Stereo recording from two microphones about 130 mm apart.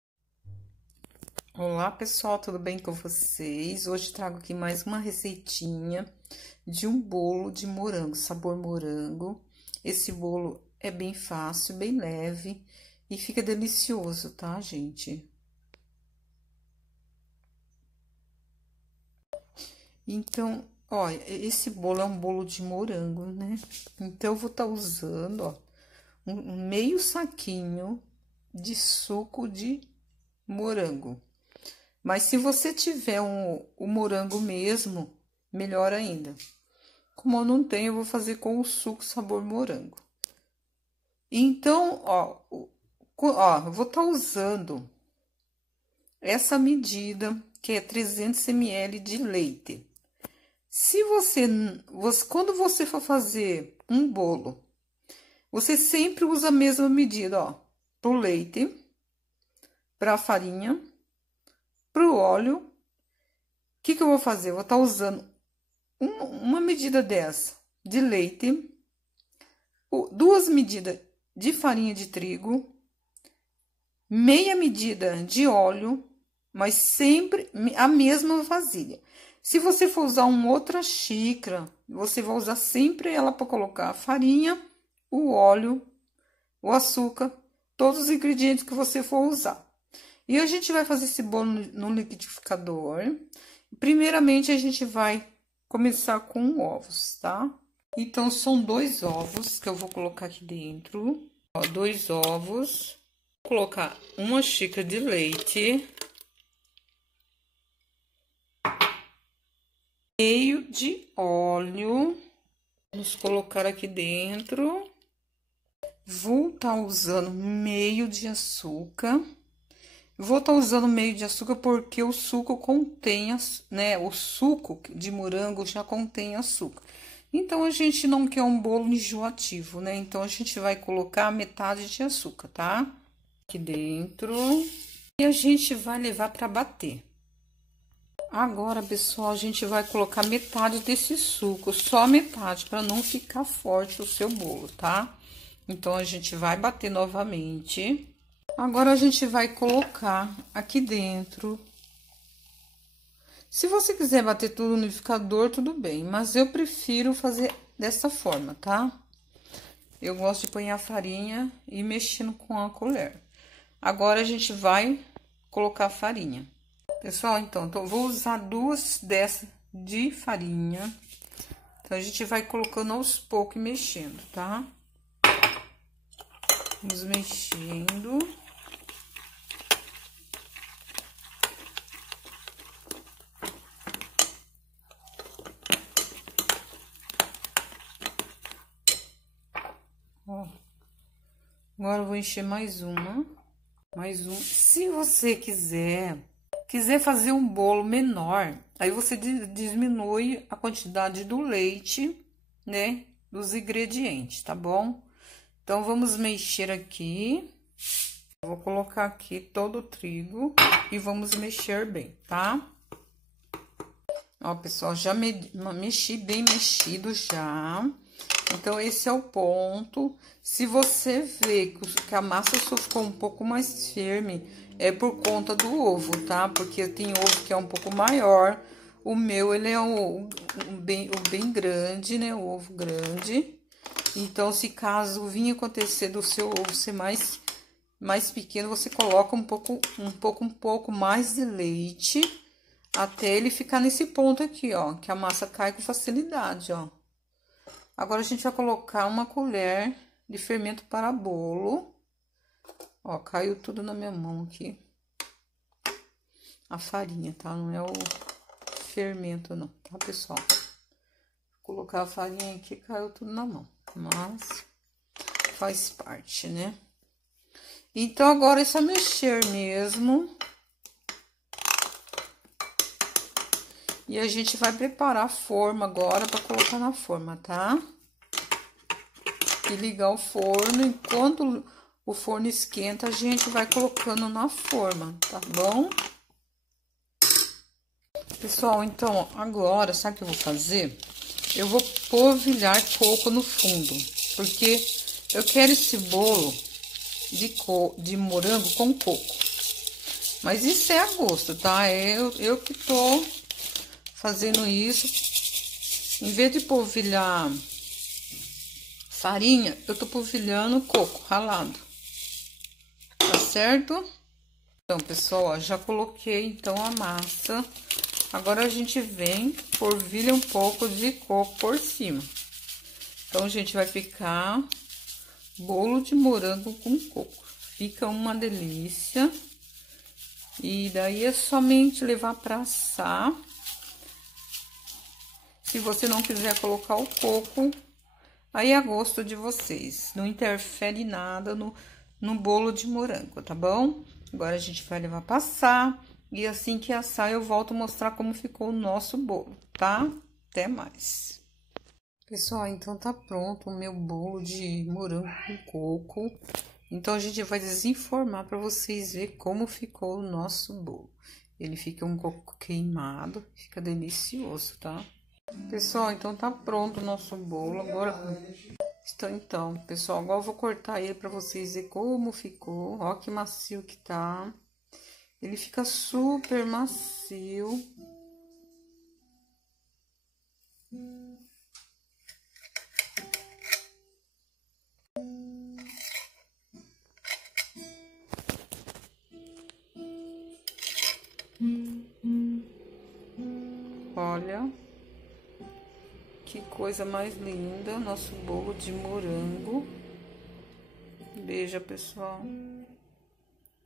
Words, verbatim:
Olá pessoal, tudo bem com vocês? Hoje trago aqui mais uma receitinha de um bolo de morango, sabor morango. Esse bolo é bem fácil, bem leve e fica delicioso, tá, gente? Então, olha, esse bolo é um bolo de morango, né? Então, eu vou estar usando, ó, um meio saquinho de suco de morango. Mas se você tiver um, o morango mesmo, melhor ainda. Como eu não tenho, eu vou fazer com o suco sabor morango. Então, ó, ó eu vou estar usando essa medida, que é trezentos mililitros de leite. Se você, você, quando você for fazer um bolo, você sempre usa a mesma medida, ó, pro leite, pra farinha, pro óleo. O que que eu vou fazer? Eu vou estar usando um, uma medida dessa de leite, duas medidas de farinha de trigo, meia medida de óleo, mas sempre a mesma vasilha. Se você for usar uma outra xícara, você vai usar sempre ela para colocar a farinha, o óleo, o açúcar, todos os ingredientes que você for usar. E a gente vai fazer esse bolo no liquidificador. Primeiramente, a gente vai começar com ovos, tá? Então, são dois ovos que eu vou colocar aqui dentro. Ó, dois ovos. Vou colocar uma xícara de leite. Meio de óleo. Vamos colocar aqui dentro. Vou estar usando meio de açúcar. Vou estar usando meio de açúcar porque o suco contém, né? O suco de morango já contém açúcar. Então, a gente não quer um bolo enjoativo, né? Então, a gente vai colocar metade de açúcar, tá? Aqui dentro. E a gente vai levar para bater. Agora, pessoal, a gente vai colocar metade desse suco, só metade, para não ficar forte o seu bolo, tá? Então, a gente vai bater novamente. Agora, a gente vai colocar aqui dentro. Se você quiser bater tudo no liquidificador, tudo bem. Mas eu prefiro fazer dessa forma, tá? Eu gosto de pôr a farinha e mexendo com a colher. Agora, a gente vai colocar a farinha. Pessoal, então, então, eu vou usar duas dessas de farinha. Então, a gente vai colocando aos poucos e mexendo, tá? Vamos mexendo. Ó. Agora eu vou encher mais uma. Mais uma. Se você quiser, quiser fazer um bolo menor, aí você diminui a quantidade do leite, né? Dos ingredientes, tá bom? Então, vamos mexer aqui. Vou colocar aqui todo o trigo e vamos mexer bem, tá? Ó, pessoal, já me, mexi bem mexido já. Então, esse é o ponto. Se você vê que a massa só ficou um pouco mais firme, é por conta do ovo, tá? Porque tem ovo que é um pouco maior. O meu, ele é o, o, bem, o bem grande, né? O ovo grande. Então, se caso vir acontecer do seu ovo ser mais, mais pequeno, você coloca um pouco, um pouco, um pouco mais de leite. Até ele ficar nesse ponto aqui, ó. Que a massa cai com facilidade, ó. Agora, a gente vai colocar uma colher de fermento para bolo. Ó, caiu tudo na minha mão aqui. A farinha, tá? Não é o fermento, não, tá, pessoal? Vou colocar a farinha aqui, caiu tudo na mão. Mas faz parte, né? Então, agora é só mexer mesmo. E a gente vai preparar a forma agora para colocar na forma, tá? E ligar o forno. Enquanto o forno esquenta, a gente vai colocando na forma, tá bom? Pessoal, então, agora, sabe o que eu vou fazer? Eu vou polvilhar coco no fundo, porque eu quero esse bolo de, co de morango com coco. Mas isso é a gosto, tá? Eu, eu que tô fazendo isso. Em vez de polvilhar farinha, eu tô polvilhando coco ralado. Tá certo? Então, pessoal, ó, já coloquei, então, a massa. Agora, a gente vem, polvilha um pouco de coco por cima. Então, gente, vai ficar bolo de morango com coco. Fica uma delícia. E daí, é somente levar pra assar. Se você não quiser colocar o coco, aí é a gosto de vocês. Não interfere nada no, no bolo de morango, tá bom? Agora, a gente vai levar pra assar. E assim que assar, eu volto a mostrar como ficou o nosso bolo, tá? Até mais. Pessoal, então tá pronto o meu bolo de morango com coco. Então, a gente vai desenformar para vocês verem como ficou o nosso bolo. Ele fica um coco queimado, fica delicioso, tá? Pessoal, então tá pronto o nosso bolo. Agora, então, então pessoal, agora eu vou cortar ele para vocês verem como ficou. Ó que macio que tá. Ele fica super macio. Olha, que coisa mais linda, nosso bolo de morango. Veja, pessoal.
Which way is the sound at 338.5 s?
Centre (ahead or behind).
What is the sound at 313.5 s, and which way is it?
Speech, 20° left (ahead or behind).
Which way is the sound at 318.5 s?
5° left (ahead or behind).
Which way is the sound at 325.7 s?
Centre (ahead or behind).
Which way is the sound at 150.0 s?
5° right (ahead or behind).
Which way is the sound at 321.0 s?
5° left (ahead or behind).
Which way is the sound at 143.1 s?
20° left (ahead or behind).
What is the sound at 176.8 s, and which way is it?
Speech, centre (ahead or behind).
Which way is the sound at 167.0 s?
Centre (ahead or behind).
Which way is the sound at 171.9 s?
Centre (ahead or behind).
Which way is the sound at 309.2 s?
15° left (ahead or behind).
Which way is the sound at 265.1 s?
5° right (ahead or behind).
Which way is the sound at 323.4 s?
5° left (ahead or behind).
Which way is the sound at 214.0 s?
5° right (ahead or behind).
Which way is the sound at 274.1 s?
Centre (ahead or behind).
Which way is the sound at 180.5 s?
20° left (ahead or behind).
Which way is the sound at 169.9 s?
5° left (ahead or behind).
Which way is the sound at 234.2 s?
Centre (ahead or behind).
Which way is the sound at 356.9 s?
Centre (ahead or behind).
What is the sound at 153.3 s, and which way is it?
Speech, centre (ahead or behind).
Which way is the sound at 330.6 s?
5° left (ahead or behind).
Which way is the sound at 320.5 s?
5° right (ahead or behind).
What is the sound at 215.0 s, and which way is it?
Speech, centre (ahead or behind).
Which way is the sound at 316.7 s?
5° right (ahead or behind).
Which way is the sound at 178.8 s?
30° left (ahead or behind).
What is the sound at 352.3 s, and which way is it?
Speech, 5° left (ahead or behind).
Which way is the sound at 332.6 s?
Centre (ahead or behind).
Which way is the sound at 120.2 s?
Centre (ahead or behind).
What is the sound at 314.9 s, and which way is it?
Speech, centre (ahead or behind).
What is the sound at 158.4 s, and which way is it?
Speech, centre (ahead or behind).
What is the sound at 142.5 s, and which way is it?
Speech, 5° left (ahead or behind).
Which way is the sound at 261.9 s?
30° left (ahead or behind).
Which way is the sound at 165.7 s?
20° right (ahead or behind).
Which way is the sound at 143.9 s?
10° right (ahead or behind).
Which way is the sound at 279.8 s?
Centre (ahead or behind).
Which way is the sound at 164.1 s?
10° left (ahead or behind).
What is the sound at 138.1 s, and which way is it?
A woman's voice, centre (ahead or behind).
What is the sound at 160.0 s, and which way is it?
Speech, centre (ahead or behind).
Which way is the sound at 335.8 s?
10° left (ahead or behind).